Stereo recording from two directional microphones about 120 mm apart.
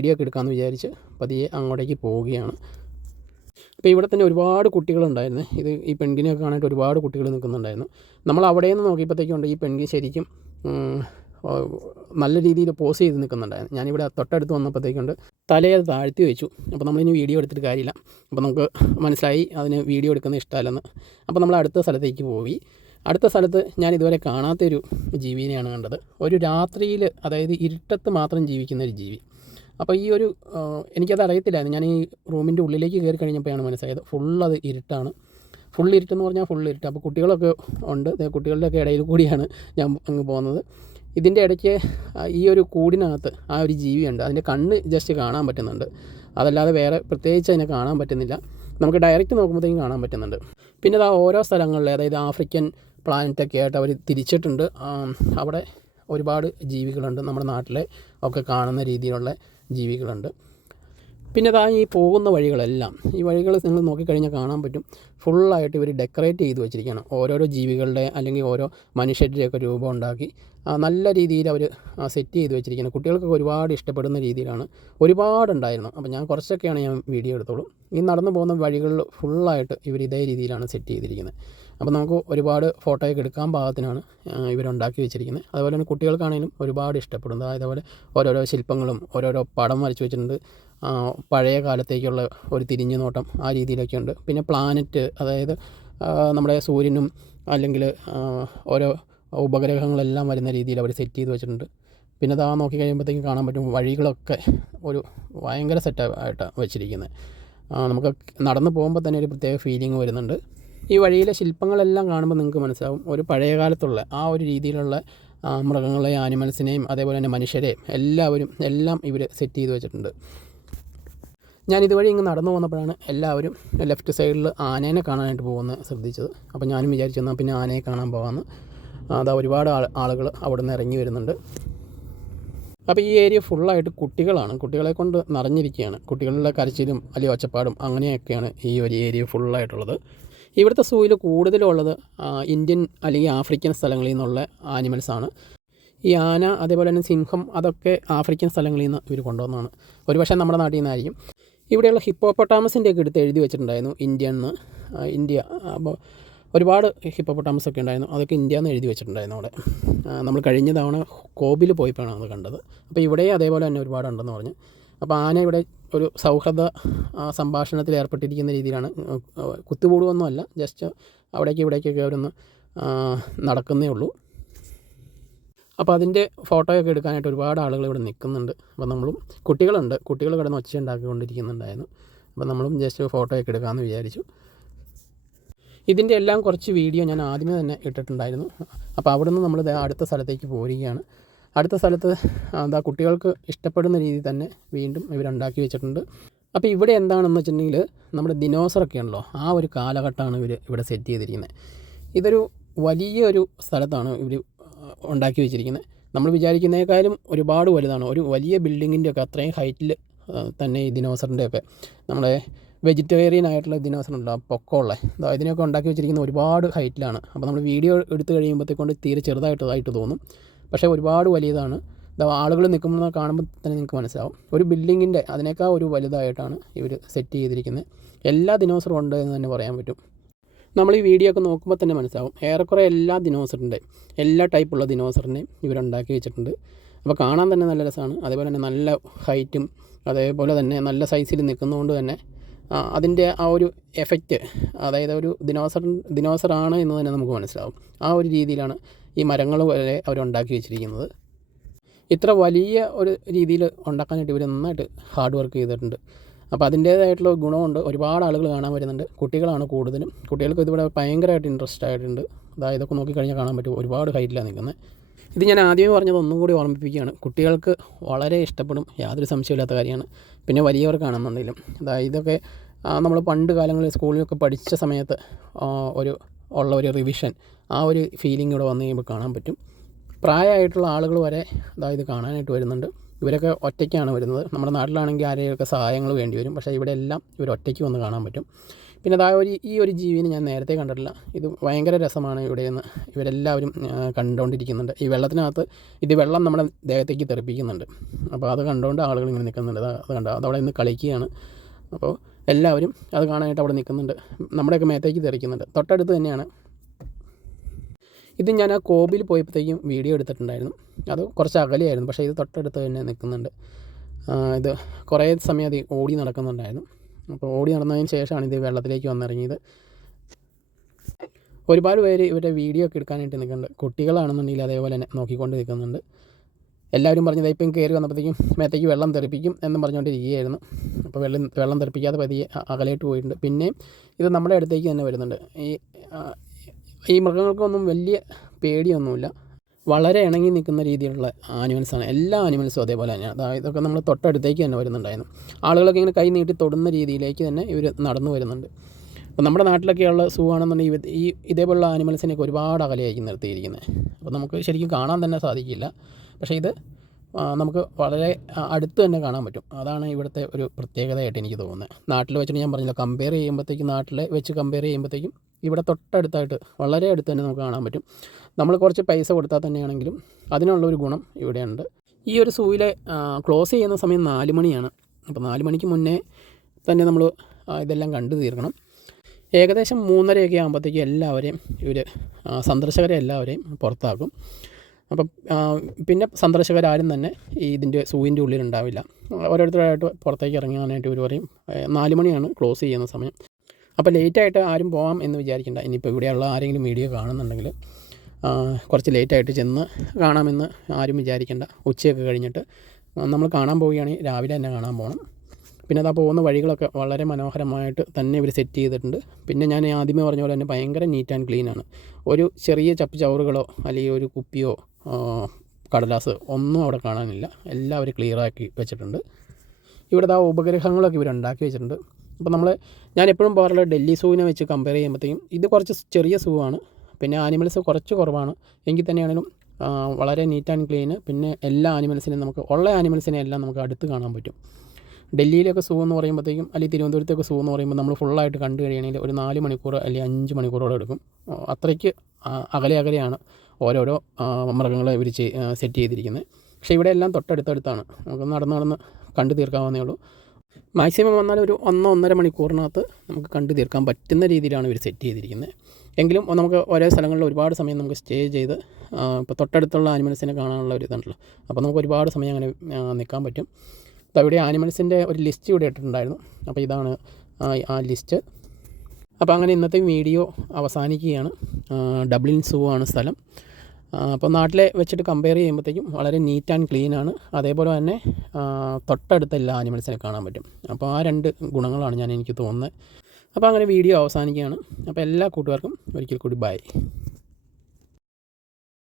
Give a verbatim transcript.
Video ഒക്കെ എടുക്കാമെന്ന് വിചാരിച്ച് പതിയെ അങ്ങോട്ടേക്ക് പോവുകയാണ്. അപ്പോൾ ഇവിടെ തന്നെ ഒരുപാട് കുട്ടികളുണ്ടായിരുന്നു. ഇത് ഈ പെൻഗ്വിനെയൊക്കെ കാണാനായിട്ട് ഒരുപാട് കുട്ടികൾ നിൽക്കുന്നുണ്ടായിരുന്നു. നമ്മൾ അവിടെ നിന്ന് നോക്കിയപ്പോഴത്തേക്കുണ്ട് ഈ പെൻഗ്വിൻ ശരിക്കും നല്ല രീതിയിൽ പോസ് ചെയ്ത് നിൽക്കുന്നുണ്ടായിരുന്നു. ഞാനിവിടെ തൊട്ടടുത്ത് വന്നപ്പോഴത്തേക്കുണ്ട് തലയെ താഴ്ത്തി വെച്ചു. അപ്പോൾ നമ്മളിനി വീഡിയോ എടുത്തിട്ട് കാര്യമില്ല. അപ്പോൾ നമുക്ക് മനസ്സിലായി അതിന് വീഡിയോ എടുക്കുന്നത് ഇഷ്ടമല്ലെന്ന്. അപ്പോൾ നമ്മൾ അടുത്ത സ്ഥലത്തേക്ക് പോയി. അടുത്ത സ്ഥലത്ത് ഞാൻ ഇതുവരെ കാണാത്തൊരു ജീവിനെയാണ് കണ്ടത്. ഒരു രാത്രിയിൽ, അതായത് ഇരുട്ടത്ത് മാത്രം ജീവിക്കുന്ന ഒരു ജീവി. അപ്പോൾ ഈ ഒരു എനിക്കത് അറിയത്തില്ലായിരുന്നു. ഞാൻ ഈ റൂമിൻ്റെ ഉള്ളിലേക്ക് കയറി കഴിഞ്ഞപ്പോഴാണ് മനസ്സിലായത് ഫുള്ളത് ഇരുട്ടാണ്. ഫുൾ ഇരുട്ടെന്ന് പറഞ്ഞാൽ ഫുൾ ഇരുട്ട്. അപ്പോൾ കുട്ടികളൊക്കെ ഉണ്ട്. കുട്ടികളുടെയൊക്കെ ഇടയിൽ കൂടിയാണ് ഞാൻ അങ്ങ് പോകുന്നത്. ഇതിൻ്റെ ഇടയ്ക്ക് ഈ ഒരു കൂടിനകത്ത് ആ ഒരു ജീവിയുണ്ട്. അതിൻ്റെ കണ്ണ് ജസ്റ്റ് കാണാൻ പറ്റുന്നുണ്ട്. അതല്ലാതെ വേറെ പ്രത്യേകിച്ച് അതിനെ കാണാൻ പറ്റുന്നില്ല. നമുക്ക് ഡയറക്റ്റ് നോക്കുമ്പോഴത്തേക്കും കാണാൻ പറ്റുന്നുണ്ട്. പിന്നെ അത് ഓരോ സ്ഥലങ്ങളിൽ, അതായത് ആഫ്രിക്കൻ പ്ലാനറ്റൊക്കെ ആയിട്ട് അവർ തിരിച്ചിട്ടുണ്ട്. അവിടെ ഒരുപാട് ജീവികളുണ്ട്. നമ്മുടെ നാട്ടിലെ ഒക്കെ കാണുന്ന രീതിയിലുള്ള ജീവികളുണ്ട്. പിന്നെ അതാ ഈ പോകുന്ന വഴികളെല്ലാം, ഈ വഴികൾ നിങ്ങൾ നോക്കിക്കഴിഞ്ഞാൽ കാണാൻ പറ്റും, ഫുള്ളായിട്ട് ഇവർ ഡെക്കറേറ്റ് ചെയ്ത് വെച്ചിരിക്കുകയാണ്. ഓരോരോ ജീവികളുടെ അല്ലെങ്കിൽ ഓരോ മനുഷ്യരുടെയൊക്കെ രൂപം ഉണ്ടാക്കി നല്ല രീതിയിൽ അവർ സെറ്റ് ചെയ്ത് വെച്ചിരിക്കുന്നത്. കുട്ടികൾക്കൊക്കെ ഒരുപാട് ഇഷ്ടപ്പെടുന്ന രീതിയിലാണ്. ഒരുപാടുണ്ടായിരുന്നു. അപ്പോൾ ഞാൻ കുറച്ചൊക്കെയാണ് ഞാൻ വീഡിയോ എടുത്തോളൂ. ഈ നടന്നു പോകുന്ന വഴികളിൽ ഫുള്ളായിട്ട് ഇവർ ഇതേ രീതിയിലാണ് സെറ്റ് ചെയ്തിരിക്കുന്നത്. അപ്പോൾ നമുക്ക് ഒരുപാട് ഫോട്ടോയൊക്കെ എടുക്കാൻ പാകത്തിനാണ് ഇവരുണ്ടാക്കി വെച്ചിരിക്കുന്നത്. അതുപോലെ തന്നെ കുട്ടികൾക്കാണെങ്കിലും ഒരുപാട് ഇഷ്ടപ്പെടുന്നത്. അതേപോലെ ഓരോരോ ശില്പങ്ങളും ഓരോരോ പടം വരച്ച് വെച്ചിട്ടുണ്ട്. പഴയ കാലത്തേക്കുള്ള ഒരു തിരിഞ്ഞു നോട്ടം ആ രീതിയിലൊക്കെ ഉണ്ട്. പിന്നെ പ്ലാനറ്റ്, അതായത് നമ്മുടെ സൂര്യനും അല്ലെങ്കിൽ ഓരോ ഉപഗ്രഹങ്ങളെല്ലാം വരുന്ന രീതിയിൽ അവർ സെറ്റ് ചെയ്ത് വെച്ചിട്ടുണ്ട്. പിന്നെ അതാ നോക്കി കഴിയുമ്പോഴത്തേക്കും കാണാൻ പറ്റും വഴികളൊക്കെ ഒരു ഭയങ്കര സെറ്റായിട്ടാണ് വെച്ചിരിക്കുന്നത്. നമുക്ക് നടന്നു പോകുമ്പോൾ തന്നെ ഒരു പ്രത്യേക ഫീലിംഗ് വരുന്നുണ്ട്. ഈ വഴിയിലെ ശില്പങ്ങളെല്ലാം കാണുമ്പോൾ നിങ്ങൾക്ക് മനസ്സിലാവും ഒരു പഴയ കാലത്തുള്ള ആ ഒരു രീതിയിലുള്ള മൃഗങ്ങളെയും ആനിമൽസിനെയും അതേപോലെ തന്നെ മനുഷ്യരെയും എല്ലാവരും എല്ലാം ഇവർ സെറ്റ് ചെയ്ത് വെച്ചിട്ടുണ്ട്. ഞാൻ ഇതുവഴി ഇങ്ങ് നടന്നു പോകുന്നപ്പോഴാണ് എല്ലാവരും ലെഫ്റ്റ് സൈഡിൽ ആനേനെ കാണാനായിട്ട് പോകുന്നത് ശ്രദ്ധിച്ചത്. അപ്പോൾ ഞാനും വിചാരിച്ചു എന്നാൽ പിന്നെ ആനയെ കാണാൻ പോകാമെന്ന്. അതാ ഒരുപാട് ആളുകൾ അവിടെ നിന്ന് ഇറങ്ങി വരുന്നുണ്ട്. അപ്പോൾ ഈ ഏരിയ ഫുള്ളായിട്ട് കുട്ടികളാണ്. കുട്ടികളെ കൊണ്ട് നിറഞ്ഞിരിക്കുകയാണ്. കുട്ടികളുടെ കരച്ചിലും അല്ലെങ്കിൽ ഒച്ചപ്പാടും അങ്ങനെയൊക്കെയാണ് ഈ ഒരു ഏരിയ ഫുള്ളായിട്ടുള്ളത്. ഇവിടുത്തെ സൂയിൽ കൂടുതലുള്ളത് ഇന്ത്യൻ അല്ലെങ്കിൽ ആഫ്രിക്കൻ സ്ഥലങ്ങളിൽ നിന്നുള്ള ആനിമൽസാണ്. ഈ ആന അതേപോലെ തന്നെ സിംഹം അതൊക്കെ ആഫ്രിക്കൻ സ്ഥലങ്ങളിൽ നിന്ന് ഇവർ കൊണ്ടുവന്നതാണ്. ഒരു പക്ഷേ നമ്മുടെ നാട്ടിൽ നിന്നായിരിക്കും. ഇവിടെയുള്ള ഹിപ്പോപ്പൊട്ടാമസിൻ്റെ ഒക്കെ എടുത്ത് എഴുതി വെച്ചിട്ടുണ്ടായിരുന്നു ഇന്ത്യ എന്ന്. ഇന്ത്യ അപ്പോൾ ഒരുപാട് ഹിപ്പോപ്പൊട്ടാമസ് ഒക്കെ ഉണ്ടായിരുന്നു. അതൊക്കെ ഇന്ത്യ എന്ന് എഴുതി വെച്ചിട്ടുണ്ടായിരുന്നു അവിടെ. നമ്മൾ കഴിഞ്ഞ തവണ കോബിൽ പോയപ്പോഴാണ് അത് കണ്ടത്. അപ്പോൾ ഇവിടെ അതേപോലെ തന്നെ ഒരുപാടുണ്ടെന്ന് പറഞ്ഞു. അപ്പോൾ ആന ഇവിടെ ഒരു സൗഹൃദ സംഭാഷണത്തിൽ ഏർപ്പെട്ടിരിക്കുന്ന രീതിയിലാണ്. കുത്തുകൂടുവൊന്നുമല്ല, ജസ്റ്റ് അവിടേക്ക് ഇവിടേക്കൊക്കെ അവരൊന്ന് നടക്കുന്നേ ഉള്ളൂ. അപ്പോൾ അതിൻ്റെ ഫോട്ടോയൊക്കെ എടുക്കാനായിട്ട് ഒരുപാട് ആളുകൾ ഇവിടെ നിൽക്കുന്നുണ്ട്. അപ്പോൾ നമ്മളും കുട്ടികളുണ്ട്, കുട്ടികൾ കിടന്ന് ഒച്ച ഉണ്ടാക്കിക്കൊണ്ടിരിക്കുന്നുണ്ടായിരുന്നു. അപ്പോൾ നമ്മളും ജസ്റ്റ് ഫോട്ടോയൊക്കെ എടുക്കാമെന്ന് വിചാരിച്ചു. ഇതിൻ്റെ എല്ലാം കുറച്ച് വീഡിയോ ഞാൻ ആദ്യമേ തന്നെ ഇട്ടിട്ടുണ്ടായിരുന്നു. അപ്പോൾ അവിടെ നിന്ന് നമ്മൾ അടുത്ത സ്ഥലത്തേക്ക് പോരുകയാണ്. അടുത്ത സ്ഥലത്ത് എന്താ കുട്ടികൾക്ക് ഇഷ്ടപ്പെടുന്ന രീതിയിൽ തന്നെ വീണ്ടും ഇവരുണ്ടാക്കി വെച്ചിട്ടുണ്ട്. അപ്പോൾ ഇവിടെ എന്താണെന്ന് വെച്ചിട്ടുണ്ടെങ്കിൽ നമ്മുടെ ദിനോസറൊക്കെ ഉണ്ടല്ലോ, ആ ഒരു കാലഘട്ടമാണ് ഇവർ ഇവിടെ സെറ്റ് ചെയ്തിരിക്കുന്നത്. ഇതൊരു വലിയൊരു സ്ഥലത്താണ് ഇവർ ഉണ്ടാക്കി വെച്ചിരിക്കുന്നത്. നമ്മൾ വിചാരിക്കുന്നതിനേക്കാളും ഒരുപാട് വലുതാണ്. ഒരു വലിയ ബിൽഡിങ്ങിൻ്റെ ഒക്കെ അത്രയും ഹൈറ്റിൽ തന്നെ ഈ ദിനോസറിൻ്റെ ഒക്കെ നമ്മുടെ വെജിറ്റേറിയൻ ആയിട്ടുള്ള ദിനോസറുണ്ടോ പൊക്കമുള്ള ഇതിനൊക്കെ ഉണ്ടാക്കി വെച്ചിരിക്കുന്ന ഒരുപാട് ഹൈറ്റിലാണ്. അപ്പോൾ നമ്മൾ വീഡിയോ എടുത്ത് കഴിയുമ്പോഴത്തേക്കൊണ്ട് തീരെ ചെറുതായിട്ടായിട്ട് തോന്നും, പക്ഷേ ഒരുപാട് വലിയതാണ്. ആളുകൾ നിൽക്കുമ്പോൾ കാണുമ്പോൾ തന്നെ നിങ്ങൾക്ക് മനസ്സിലാവും ഒരു ബിൽഡിങ്ങിൻ്റെ അതിനേക്കാൾ ഒരു വലുതായിട്ടാണ് ഇവർ സെറ്റ് ചെയ്തിരിക്കുന്നത്. എല്ലാ ദിനോസറും ഉണ്ട് എന്ന് തന്നെ പറയാൻ പറ്റും. നമ്മൾ ഈ വീഡിയോ ഒക്കെ നോക്കുമ്പോൾ തന്നെ മനസ്സിലാവും ഏറെക്കുറെ എല്ലാ ദിനോസറിൻ്റെയും എല്ലാ ടൈപ്പുള്ള ദിനോസറിനെയും ഇവരുണ്ടാക്കി വെച്ചിട്ടുണ്ട്. അപ്പോൾ കാണാൻ തന്നെ നല്ല രസമാണ്. അതേപോലെ തന്നെ നല്ല ഹൈറ്റും അതേപോലെ തന്നെ നല്ല സൈസിൽ നിൽക്കുന്നതുകൊണ്ട് തന്നെ അതിൻ്റെ ആ ഒരു എഫക്റ്റ്, അതായത് ഒരു ദിനോസർ ദിനോസറാണ് എന്ന് തന്നെ നമുക്ക് മനസ്സിലാവും. ആ ഒരു രീതിയിലാണ് ഈ മരങ്ങൾ വരെ അവരുണ്ടാക്കി വെച്ചിരിക്കുന്നത്. ഇത്ര വലിയ ഒരു രീതിയിൽ ഉണ്ടാക്കാനായിട്ട് ഇവർ നന്നായിട്ട് ഹാർഡ് വർക്ക് ചെയ്തിട്ടുണ്ട്. അപ്പോൾ അതിൻ്റേതായിട്ടുള്ള ഗുണമുണ്ട്. ഒരുപാട് ആളുകൾ കാണാൻ വരുന്നുണ്ട്. കുട്ടികളാണ് കൂടുതലും. കുട്ടികൾക്ക് ഇതിവിടെ ഭയങ്കരമായിട്ട് ഇൻട്രസ്റ്റ് ആയിട്ടുണ്ട്. അതായത് ഇതൊക്കെ നോക്കിക്കഴിഞ്ഞാൽ കാണാൻ പറ്റും, ഒരുപാട് ഹൈറ്റിലാണ് നിൽക്കുന്നത്. ഇത് ഞാൻ ആദ്യമേ പറഞ്ഞത് ഒന്നും കൂടി ഓർമ്മിപ്പിക്കുകയാണ്. കുട്ടികൾക്ക് വളരെ ഇഷ്ടപ്പെടും, യാതൊരു സംശയമില്ലാത്ത കാര്യമാണ്. പിന്നെ വലിയവർ കാണുന്നുണ്ടെങ്കിലും അതായത് ഇതൊക്കെ നമ്മൾ പണ്ട് കാലങ്ങളിൽ സ്കൂളിലൊക്കെ പഠിച്ച സമയത്ത് ഒരു ഉള്ള ഒരു റിവിഷൻ, ആ ഒരു ഫീലിംഗ് ഇവിടെ വന്നു കഴിയുമ്പോൾ കാണാൻ പറ്റും. പ്രായമായിട്ടുള്ള ആളുകൾ വരെ അതായത് കാണാനായിട്ട് വരുന്നുണ്ട്. ഇവരൊക്കെ ഒറ്റയ്ക്കാണ് വരുന്നത്. നമ്മുടെ നാട്ടിലാണെങ്കിൽ ആരെയൊക്കെ സഹായങ്ങൾ വേണ്ടി വരും. പക്ഷേ ഇവിടെ എല്ലാം ഇവർ ഒറ്റയ്ക്ക് വന്ന് കാണാൻ പറ്റും. പിന്നെ അതായത് ഒരു ഈ ഒരു ജീവിനെ ഞാൻ നേരത്തെ കണ്ടിട്ടില്ല. ഇത് ഭയങ്കര രസമാണ്. ഇവിടെ നിന്ന് ഇവരെല്ലാവരും കണ്ടുകൊണ്ടിരിക്കുന്നുണ്ട്. ഈ വെള്ളത്തിനകത്ത് ഇത് വെള്ളം നമ്മുടെ ദേഹത്തേക്ക് തെറിപ്പിക്കുന്നുണ്ട്. അപ്പോൾ അത് കണ്ടുകൊണ്ട് ആളുകൾ ഇങ്ങനെ നിൽക്കുന്നുണ്ട്. അത് കണ്ടോ, അതവിടെ നിന്ന് കളിക്കുകയാണ്. അപ്പോൾ എല്ലാവരും അത് കാണാനായിട്ട് അവിടെ നിൽക്കുന്നുണ്ട്. നമ്മുടെയൊക്കെ മേത്തേക്ക് തെറിക്കുന്നുണ്ട്. തൊട്ടടുത്ത് തന്നെയാണ്. ഇത് ഞാൻ ആ കോബിൽ പോയപ്പോഴത്തേക്കും വീഡിയോ എടുത്തിട്ടുണ്ടായിരുന്നു. അത് കുറച്ച് അകലെയായിരുന്നു, പക്ഷേ ഇത് തൊട്ടടുത്ത് തന്നെ നിൽക്കുന്നുണ്ട്. ഇത് കുറേ സമയം അത് ഓടി നടക്കുന്നുണ്ടായിരുന്നു. അപ്പോൾ ഓടി നടന്നതിന് ശേഷമാണ് ഇത് വെള്ളത്തിലേക്ക് വന്നിറങ്ങിയത്. ഒരുപാട് പേര് ഇവരുടെ വീഡിയോ ഒക്കെ എടുക്കാനായിട്ട് നിൽക്കുന്നുണ്ട്. കുട്ടികളാണെന്നുണ്ടെങ്കിൽ അതേപോലെ തന്നെ നോക്കിക്കൊണ്ട് നിൽക്കുന്നുണ്ട്. എല്ലാവരും പറഞ്ഞത് ഇപ്പം കയറി വന്നപ്പോഴത്തേക്കും മേത്തേക്ക് വെള്ളം തെറിപ്പിക്കും എന്നും പറഞ്ഞുകൊണ്ടിരിക്കുകയായിരുന്നു. അപ്പോൾ വെള്ളം വെള്ളം തെറിപ്പിക്കാതെ പതിയെ അകലേട്ട് പോയിട്ടുണ്ട്. പിന്നെ ഇത് നമ്മുടെ അടുത്തേക്ക് തന്നെ വരുന്നുണ്ട്. ഈ ഈ മൃഗങ്ങൾക്കൊന്നും വലിയ പേടിയൊന്നുമില്ല. വളരെ ഇണങ്ങി നിൽക്കുന്ന രീതിയിലുള്ള ആനിമൽസാണ്. എല്ലാ ആനിമൽസും അതേപോലെ തന്നെയാണ്. അതായത് ഇതൊക്കെ നമ്മൾ തൊട്ടടുത്തേക്ക് തന്നെ വരുന്നുണ്ടായിരുന്നു. ആളുകളൊക്കെ ഇങ്ങനെ കൈ നീട്ടി തൊടുന്ന രീതിയിലേക്ക് തന്നെ ഇവർ നടന്നു വരുന്നുണ്ട്. അപ്പോൾ നമ്മുടെ നാട്ടിലൊക്കെയുള്ള സൂ ആണെന്നുണ്ടെങ്കിൽ ഈ ഇതേപോലുള്ള ആനിമൽസിനെയൊക്കെ ഒരുപാട് അകലെയായിരിക്കും നിർത്തിയിരിക്കുന്നത്. അപ്പോൾ നമുക്ക് ശരിക്കും കാണാൻ തന്നെ സാധിക്കില്ല. പക്ഷേ ഇത് നമുക്ക് വളരെ അടുത്ത് തന്നെ കാണാൻ പറ്റും. അതാണ് ഇവിടുത്തെ ഒരു പ്രത്യേകതയായിട്ട് എനിക്ക് തോന്നുന്നത്. നാട്ടിൽ വെച്ചിട്ട് ഞാൻ പറഞ്ഞില്ല, കമ്പയർ ചെയ്യുമ്പോഴത്തേക്കും നാട്ടിലെ വെച്ച് കമ്പയർ ചെയ്യുമ്പോഴത്തേക്കും ഇവിടെ തൊട്ടടുത്തായിട്ട് വളരെ അടുത്ത് തന്നെ നമുക്ക് കാണാൻ പറ്റും. നമ്മൾ കുറച്ച് പൈസ കൊടുത്താൽ തന്നെയാണെങ്കിലും അതിനുള്ളൊരു ഗുണം ഇവിടെയുണ്ട്. ഈ ഒരു സൂവിലെ ക്ലോസ് ചെയ്യുന്ന സമയം നാല് മണിയാണ്. അപ്പോൾ നാല് മണിക്ക് മുന്നേ തന്നെ നമ്മൾ ഇതെല്ലാം കണ്ടു തീർക്കണം. ഏകദേശം മൂന്നരയൊക്കെ ആകുമ്പോഴത്തേക്കും എല്ലാവരെയും ഇവർ സന്ദർശകരെ എല്ലാവരെയും പുറത്താക്കും. അപ്പം പിന്നെ സന്ദർശകരാരും തന്നെ ഈ ഇതിൻ്റെ സൂവിൻ്റെ ഉള്ളിലുണ്ടാവില്ല. ഓരോരുത്തരായിട്ട് പുറത്തേക്ക് ഇറങ്ങാനായിട്ട് ഇവർ പറയും. നാല് മണിയാണ് ക്ലോസ് ചെയ്യുന്ന സമയം. അപ്പോൾ ലേറ്റായിട്ട് ആരും പോകാം എന്ന് വിചാരിക്കേണ്ട. ഇനിയിപ്പോൾ ഇവിടെയുള്ള ആരെങ്കിലും വീഡിയോ കാണുന്നുണ്ടെങ്കിൽ കുറച്ച് ലേറ്റായിട്ട് ചെന്ന് കാണാമെന്ന് ആരും വിചാരിക്കേണ്ട. ഉച്ചയൊക്കെ കഴിഞ്ഞിട്ട് നമ്മൾ കാണാൻ പോവുകയാണെങ്കിൽ രാവിലെ തന്നെ കാണാൻ പോകണം. പിന്നെ അതാ പോകുന്ന വഴികളൊക്കെ വളരെ മനോഹരമായിട്ട് തന്നെ ഇവർ സെറ്റ് ചെയ്തിട്ടുണ്ട്. പിന്നെ ഞാൻ ആദ്യമേ പറഞ്ഞ പോലെ തന്നെ ഭയങ്കര നീറ്റ് ആൻഡ് ക്ലീനാണ്. ഒരു ചെറിയ ചപ്പ് ചവറുകളോ അല്ലെങ്കിൽ ഒരു കുപ്പിയോ കടലാസ് ഒന്നും അവിടെ കാണാനില്ല. എല്ലാവരും ക്ലിയറാക്കി വെച്ചിട്ടുണ്ട്. ഇവിടെ ആ ഉപഗ്രഹങ്ങളൊക്കെ ഇവർ ഉണ്ടാക്കി വെച്ചിട്ടുണ്ട്. അപ്പോൾ നമ്മൾ ഞാൻ എപ്പോഴും പോകാറുള്ള ഡൽഹി സൂവിനെ വെച്ച് കമ്പയർ ചെയ്യുമ്പോഴത്തേക്കും ഇത് കുറച്ച് ചെറിയ സൂ ആണ്. പിന്നെ ആനിമൽസ് കുറച്ച് കുറവാണ്. എങ്കിൽ തന്നെയാണെങ്കിലും വളരെ നീറ്റ് ആൻഡ് ക്ലീന്. പിന്നെ എല്ലാ ആനിമൽസിനെയും നമുക്ക് ഉള്ള ആനിമൽസിനെ എല്ലാം നമുക്ക് അടുത്ത് കാണാൻ പറ്റും. ഡൽഹിയിലൊക്കെ സൂ എന്ന് പറയുമ്പോഴത്തേക്കും അല്ലെങ്കിൽ തിരുവനന്തപുരത്തൊക്കെ സൂ എന്ന് പറയുമ്പോൾ നമ്മൾ ഫുള്ളായിട്ട് കണ്ടു കഴിയണമെങ്കിൽ ഒരു നാല് മണിക്കൂർ അല്ലെങ്കിൽ അഞ്ച് മണിക്കൂറോടെ എടുക്കും. അത്രയ്ക്ക് അകലെ അകലെയാണ് ഓരോരോ മൃഗങ്ങളെ ഇവർ സെറ്റ് ചെയ്തിരിക്കുന്നത്. പക്ഷേ ഇവിടെ എല്ലാം തൊട്ടടുത്തടുത്താണ്. നമുക്ക് നടന്ന് നടന്ന് കണ്ടു തീർക്കാവുന്നേ ഉള്ളൂ. മാക്സിമം വന്നാൽ ഒരു ഒന്നോ ഒന്നര മണിക്കൂറിനകത്ത് നമുക്ക് കണ്ടു തീർക്കാൻ പറ്റുന്ന രീതിയിലാണ് ഇവർ സെറ്റ് ചെയ്തിരിക്കുന്നത്. എങ്കിലും നമുക്ക് ഓരോ സ്ഥലങ്ങളിൽ ഒരുപാട് സമയം നമുക്ക് സ്റ്റേ ചെയ്ത് ഇപ്പോൾ തൊട്ടടുത്തുള്ള ആനിമൽസിനെ കാണാനുള്ള ഒരു ഇതുണ്ടല്ലോ. അപ്പോൾ നമുക്ക് ഒരുപാട് സമയം അങ്ങനെ നിൽക്കാൻ പറ്റും. അപ്പോൾ ഇവിടെ ആനിമൽസിൻ്റെ ഒരു ലിസ്റ്റ് ഇവിടെ ഇട്ടിട്ടുണ്ടായിരുന്നു. അപ്പോൾ ഇതാണ് ആ ലിസ്റ്റ്. അപ്പോൾ അങ്ങനെ ഇന്നത്തെ വീഡിയോ അവസാനിക്കുകയാണ്. ഡബ്ലിൻ സൂ ആണ് സ്ഥലം. അപ്പോൾ നാട്ടിലെ വെച്ചിട്ട് കമ്പയർ ചെയ്യുമ്പോഴത്തേക്കും വളരെ നീറ്റ് ആൻഡ് ക്ലീൻ ആണ്. അതേപോലെ തന്നെ തൊട്ടടുത്ത എല്ലാ ആനിമൽസിനെ കാണാൻ പറ്റും. അപ്പോൾ ആ രണ്ട് ഗുണങ്ങളാണ് ഞാൻ എനിക്ക് തോന്നുന്നത്. അപ്പോൾ അങ്ങനെ വീഡിയോ അവസാനിക്കുകയാണ്. അപ്പോൾ എല്ലാ കൂട്ടുകാർക്കും ഒരിക്കൽ കൂടി ബൈ.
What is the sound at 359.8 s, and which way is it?
Speech, 55° right (ahead or behind).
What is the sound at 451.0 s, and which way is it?
Speech, 70° right (ahead or behind).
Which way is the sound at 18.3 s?
45° right (ahead or behind).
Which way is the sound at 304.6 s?
50° right (ahead or behind).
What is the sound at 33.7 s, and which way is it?
Speech, 50° right (ahead or behind).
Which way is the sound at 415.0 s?
35° right (ahead or behind).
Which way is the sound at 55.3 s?
40° right (ahead or behind).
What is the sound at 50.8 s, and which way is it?
Speech, 50° right (ahead or behind).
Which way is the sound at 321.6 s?
60° right (ahead or behind).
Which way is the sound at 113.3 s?
65° right (ahead or behind).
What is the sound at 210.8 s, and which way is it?
Speech, 35° right (ahead or behind).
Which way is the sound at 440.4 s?
45° right (ahead or behind).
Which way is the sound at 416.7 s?
50° right (ahead or behind).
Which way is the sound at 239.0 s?
40° right (ahead or behind).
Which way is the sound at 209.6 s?
60° right (ahead or behind).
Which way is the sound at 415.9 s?
55° right (ahead or behind).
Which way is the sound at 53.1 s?
30° right (ahead or behind).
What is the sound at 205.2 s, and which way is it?
Speech, 70° right (ahead or behind).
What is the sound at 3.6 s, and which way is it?
Speech, 60° right (ahead or behind).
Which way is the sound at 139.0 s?
45° right (ahead or behind).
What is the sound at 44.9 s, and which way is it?
Speech, 40° right (ahead or behind).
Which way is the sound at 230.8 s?
60° right (ahead or behind).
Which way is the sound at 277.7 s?
40° right (ahead or behind).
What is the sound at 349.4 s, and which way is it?
Speech, 80° right.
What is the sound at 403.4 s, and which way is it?
Speech, 80° right.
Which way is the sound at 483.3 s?
90° right.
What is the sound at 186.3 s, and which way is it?
Speech, 45° right (ahead or behind).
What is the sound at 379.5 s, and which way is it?
Speech, 90° right.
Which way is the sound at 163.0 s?
40° right (ahead or behind).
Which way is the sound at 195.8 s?
25° right (ahead or behind).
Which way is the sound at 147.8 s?
90° right.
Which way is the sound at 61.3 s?
70° right (ahead or behind).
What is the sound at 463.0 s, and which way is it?
Speech, 45° right (ahead or behind).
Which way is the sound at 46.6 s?
45° right (ahead or behind).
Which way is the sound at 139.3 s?
35° right (ahead or behind).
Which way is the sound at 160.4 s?
80° right.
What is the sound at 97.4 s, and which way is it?
Speech, 65° right (ahead or behind).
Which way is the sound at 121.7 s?
30° right (ahead or behind).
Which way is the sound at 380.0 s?
75° right (ahead or behind).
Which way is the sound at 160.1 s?
40° right (ahead or behind).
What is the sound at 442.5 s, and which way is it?
Speech, 45° right (ahead or behind).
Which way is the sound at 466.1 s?
40° right (ahead or behind).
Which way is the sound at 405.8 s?
55° right (ahead or behind).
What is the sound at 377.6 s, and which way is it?
Speech, 50° right (ahead or behind).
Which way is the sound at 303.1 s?
45° right (ahead or behind).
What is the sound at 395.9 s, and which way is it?
Speech, 60° right (ahead or behind).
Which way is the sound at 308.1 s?
55° right (ahead or behind).